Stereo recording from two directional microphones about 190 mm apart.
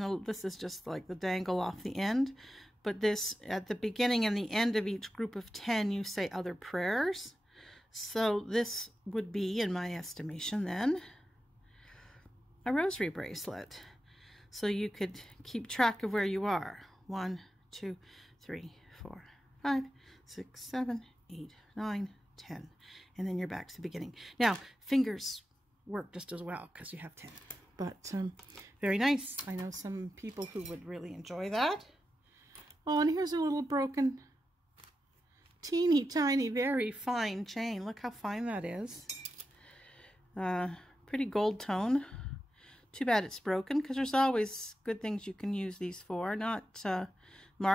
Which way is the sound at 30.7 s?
Centre (ahead or behind).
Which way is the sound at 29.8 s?
15° right (ahead or behind).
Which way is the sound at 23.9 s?
Centre (ahead or behind).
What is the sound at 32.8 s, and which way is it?
Speech, 20° right (ahead or behind).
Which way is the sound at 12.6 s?
5° left (ahead or behind).